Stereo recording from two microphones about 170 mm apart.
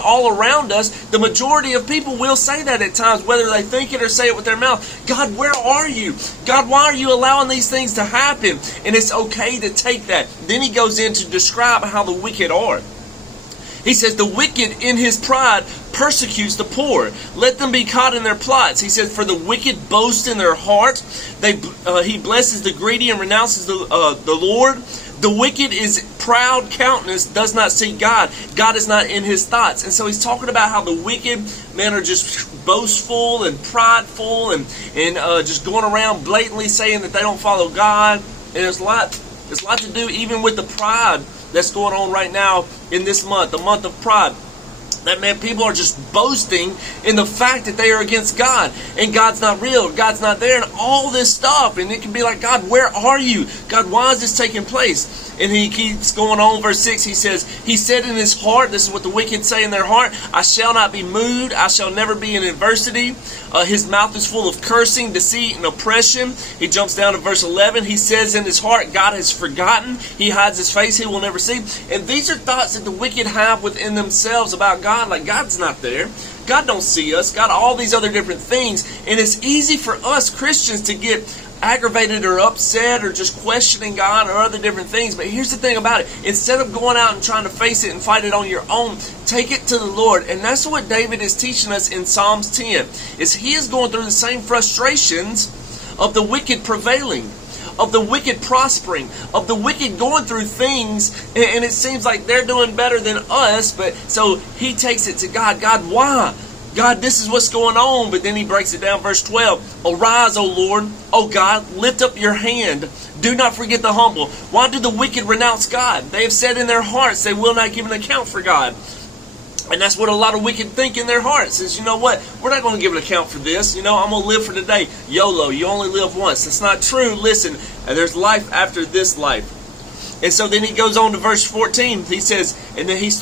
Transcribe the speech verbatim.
all around us. The majority of people will say that at times, whether they think it or say it with their mouth. God, where are you? God, why are you allowing these things to happen? And it's okay to take that. Then he goes in to describe how the wicked are. He says, the wicked in his pride persecutes the poor. Let them be caught in their plots. He says, for the wicked boast in their heart. They, uh, he blesses the greedy and renounces the, uh, the Lord. The wicked is proud countenance, does not seek God. God is not in his thoughts. And so he's talking about how the wicked men are just boastful and prideful and, and uh, just going around blatantly saying that they don't follow God. And there's a lot, there's a lot to do even with the pride that's going on right now in this month, the month of pride. That, man, people are just boasting in the fact that they are against God. And God's not real. God's not there. And all this stuff. And it can be like, God, where are you? God, why is this taking place? And he keeps going on. Verse six, he says, he said in his heart, this is what the wicked say in their heart, I shall not be moved. I shall never be in adversity. Uh, his mouth is full of cursing, deceit, and oppression. He jumps down to verse eleven. He says in his heart, God has forgotten. He hides his face. He will never see. And these are thoughts that the wicked have within themselves about God. Like, God's not there. God don't see us. God, all these other different things. And it's easy for us Christians to get aggravated or upset or just questioning God or other different things. But here's the thing about it. Instead of going out and trying to face it and fight it on your own, take it to the Lord. And that's what David is teaching us in Psalms ten. Is he is going through the same frustrations of the wicked prevailing, of the wicked prospering, of the wicked going through things, and it seems like they're doing better than us. But so he takes it to God. God, why? God, this is what's going on. But then he breaks it down. Verse twelve. Arise, O Lord. O God, lift up your hand. Do not forget the humble. Why do the wicked renounce God? They have said in their hearts they will not give an account for God. And that's what a lot of wicked think in their hearts is, you know what? We're not going to give an account for this. You know, I'm going to live for today. YOLO, you only live once. That's not true. Listen, there's life after this life. And so then he goes on to verse fourteen. He says, and then he starts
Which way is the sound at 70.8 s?
Centre (ahead or behind).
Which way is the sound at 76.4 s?
5° right (ahead or behind).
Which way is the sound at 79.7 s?
Centre (ahead or behind).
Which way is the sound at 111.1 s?
Centre (ahead or behind).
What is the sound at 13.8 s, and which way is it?
Speech, centre (ahead or behind).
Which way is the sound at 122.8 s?
Centre (ahead or behind).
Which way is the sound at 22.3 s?
Centre (ahead or behind).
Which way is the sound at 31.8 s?
5° right (ahead or behind).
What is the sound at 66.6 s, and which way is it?
Speech, centre (ahead or behind).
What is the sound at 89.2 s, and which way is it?
A man's voice, 5° right (ahead or behind).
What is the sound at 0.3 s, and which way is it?
Speech, centre (ahead or behind).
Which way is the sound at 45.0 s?
5° left (ahead or behind).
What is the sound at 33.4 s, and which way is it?
Speech, 5° right (ahead or behind).